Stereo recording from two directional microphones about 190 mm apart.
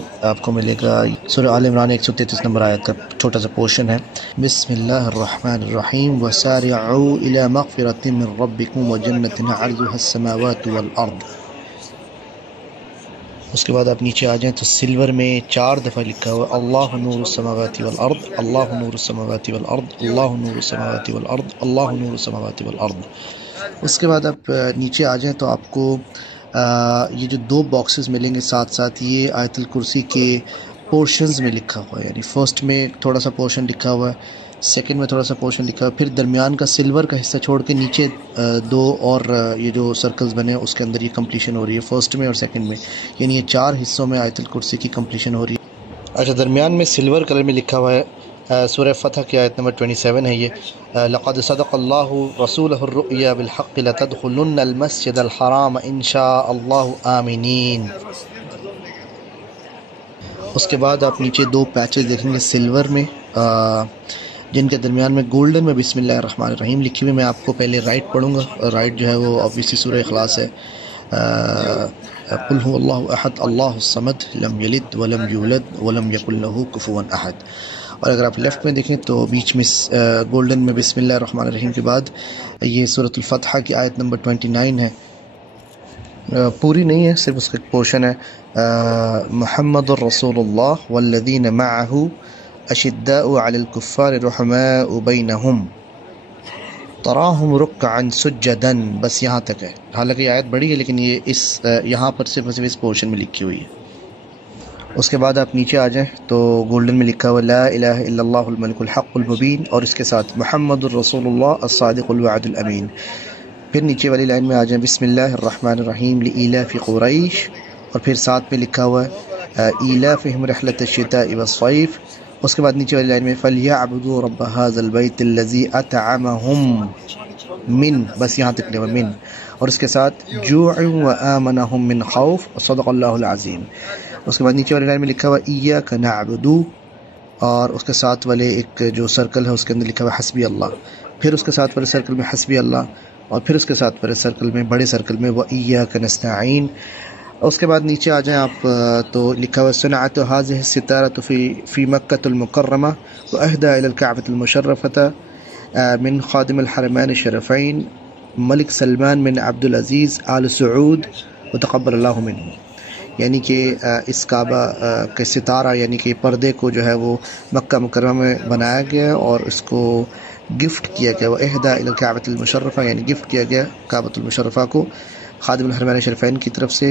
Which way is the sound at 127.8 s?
15° right (ahead or behind).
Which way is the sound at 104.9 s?
15° right (ahead or behind).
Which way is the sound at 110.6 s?
10° right (ahead or behind).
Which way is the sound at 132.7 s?
10° right (ahead or behind).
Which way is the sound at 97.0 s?
20° right (ahead or behind).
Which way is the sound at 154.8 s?
10° right (ahead or behind).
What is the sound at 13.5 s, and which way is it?
Speech, 35° right (ahead or behind).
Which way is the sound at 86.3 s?
20° right (ahead or behind).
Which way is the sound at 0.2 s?
25° right (ahead or behind).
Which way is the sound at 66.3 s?
25° right (ahead or behind).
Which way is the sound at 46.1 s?
35° right (ahead or behind).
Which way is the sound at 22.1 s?
30° right (ahead or behind).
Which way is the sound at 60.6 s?
30° right (ahead or behind).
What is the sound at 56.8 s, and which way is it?
Speech, centre (ahead or behind).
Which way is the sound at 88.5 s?
15° right (ahead or behind).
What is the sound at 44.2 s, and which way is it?
Speech, 20° right (ahead or behind).